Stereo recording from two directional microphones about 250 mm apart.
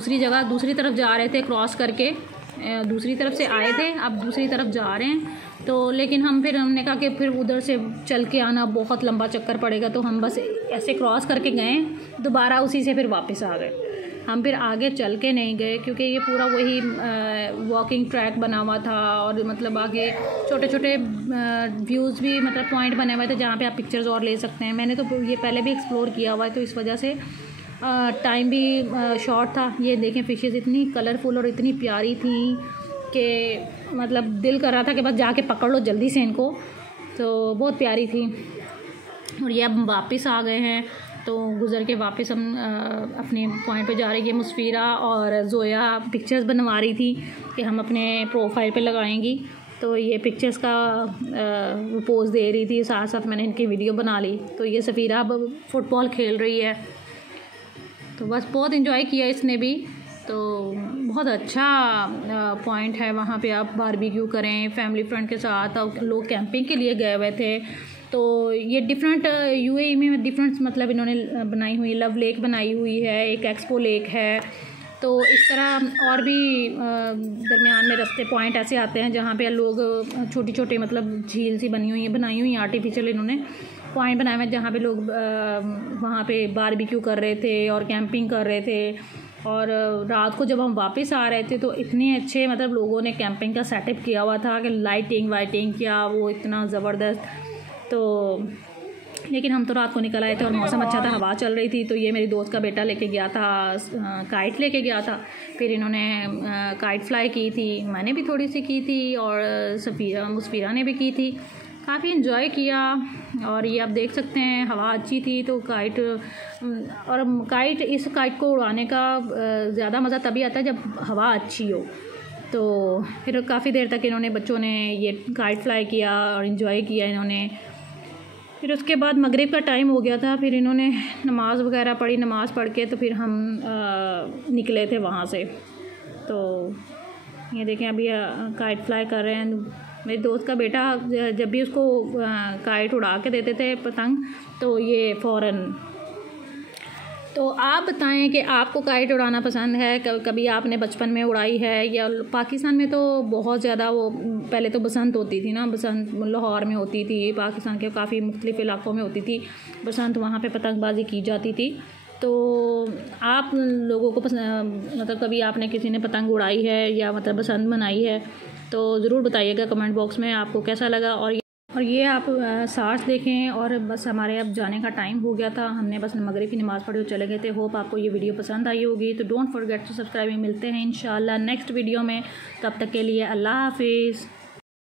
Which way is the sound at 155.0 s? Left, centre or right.
Left.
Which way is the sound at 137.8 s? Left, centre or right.
Left.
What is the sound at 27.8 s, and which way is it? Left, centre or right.
A woman's voice, left.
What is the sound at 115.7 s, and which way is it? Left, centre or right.
Speech, left.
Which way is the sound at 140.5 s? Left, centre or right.
Left.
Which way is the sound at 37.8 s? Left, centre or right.
Left.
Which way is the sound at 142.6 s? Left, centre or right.
Left.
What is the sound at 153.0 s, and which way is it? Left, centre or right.
Speech, centre.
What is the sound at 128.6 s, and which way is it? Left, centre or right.
Speech, left.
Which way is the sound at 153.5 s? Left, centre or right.
Left.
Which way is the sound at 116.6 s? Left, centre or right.
Centre.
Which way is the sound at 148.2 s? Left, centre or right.
Left.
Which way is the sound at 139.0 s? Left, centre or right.
Left.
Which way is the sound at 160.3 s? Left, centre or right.
Left.